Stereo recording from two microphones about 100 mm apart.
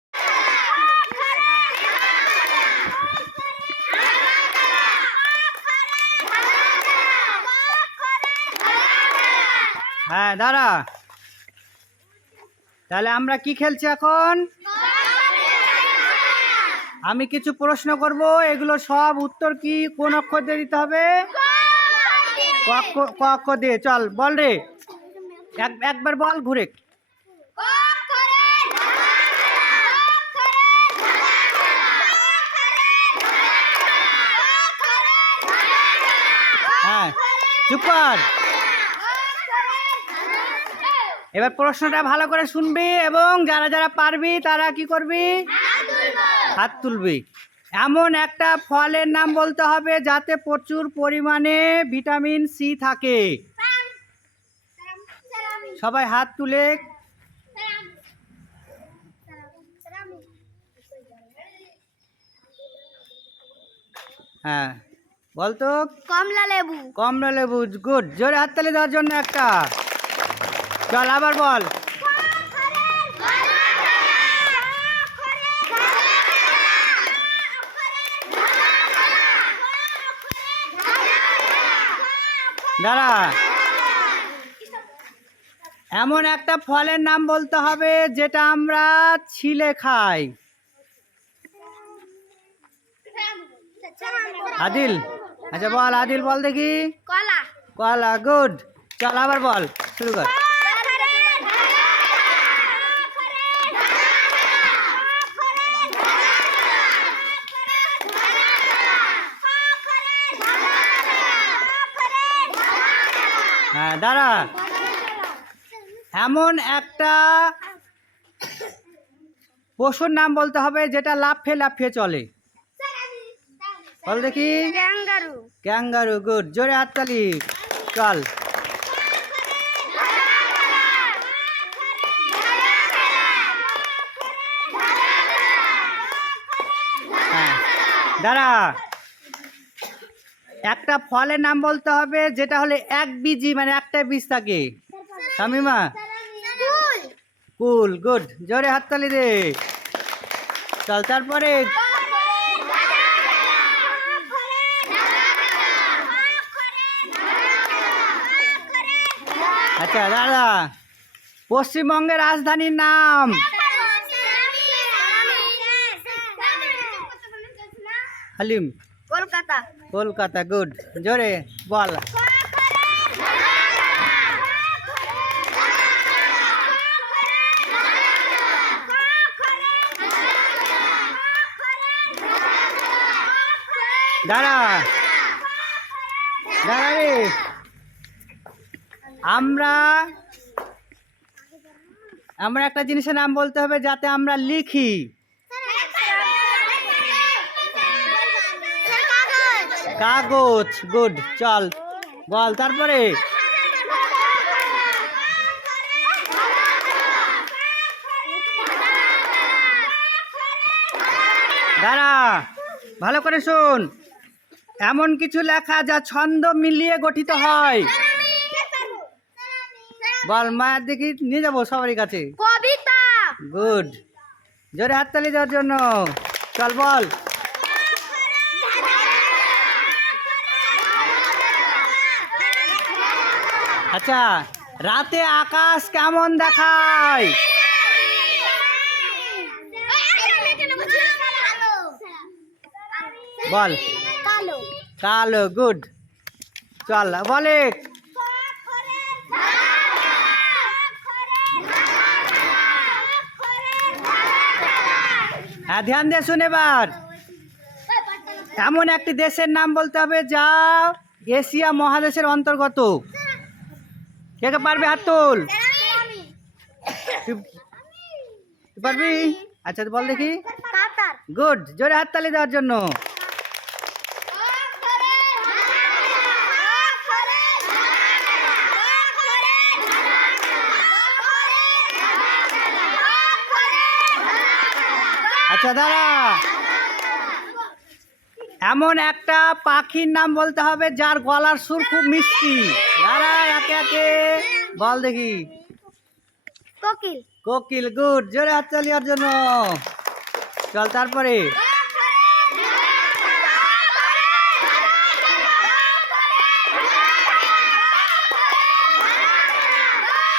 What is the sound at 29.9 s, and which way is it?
Hands, 60° left (ahead or behind).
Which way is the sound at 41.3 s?
5° right (ahead or behind).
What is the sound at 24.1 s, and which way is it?
Speech, 5° left (ahead or behind).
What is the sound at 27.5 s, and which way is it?
Child singing, 50° left (ahead or behind).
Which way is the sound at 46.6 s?
15° left (ahead or behind).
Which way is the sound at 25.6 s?
5° left (ahead or behind).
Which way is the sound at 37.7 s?
25° left (ahead or behind).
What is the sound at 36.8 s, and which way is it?
Children playing, 35° left (ahead or behind).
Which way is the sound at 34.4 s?
55° left (ahead or behind).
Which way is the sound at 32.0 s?
85° left.